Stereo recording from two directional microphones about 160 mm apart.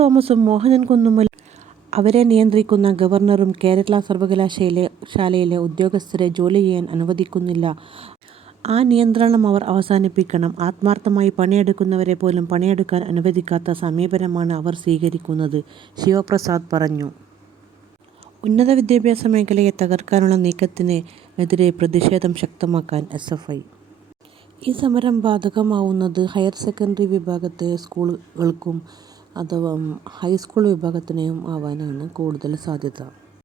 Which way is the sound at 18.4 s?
40° right (ahead or behind).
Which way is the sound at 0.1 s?
30° right (ahead or behind).